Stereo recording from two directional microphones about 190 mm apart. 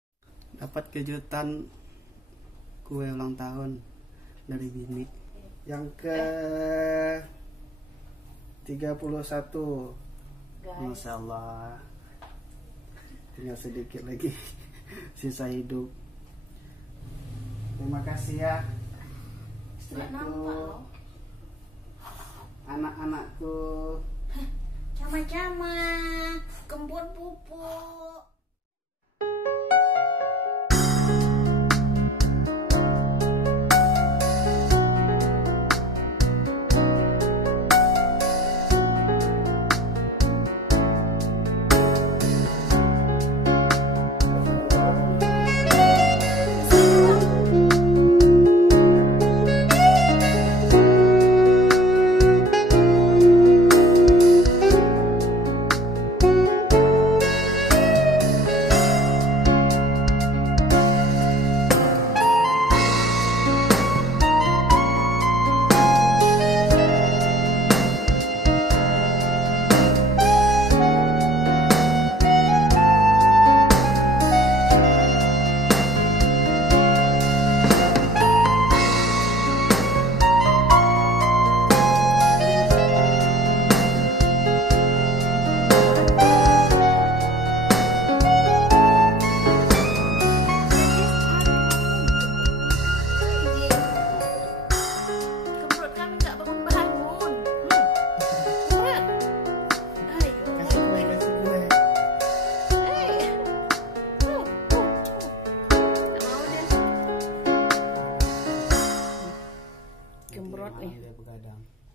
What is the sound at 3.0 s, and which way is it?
Speech, 15° right (ahead or behind).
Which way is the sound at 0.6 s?
15° right (ahead or behind).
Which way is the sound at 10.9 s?
5° right (ahead or behind).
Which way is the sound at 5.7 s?
Centre (ahead or behind).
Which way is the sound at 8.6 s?
5° right (ahead or behind).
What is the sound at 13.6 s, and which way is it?
Speech, 10° right (ahead or behind).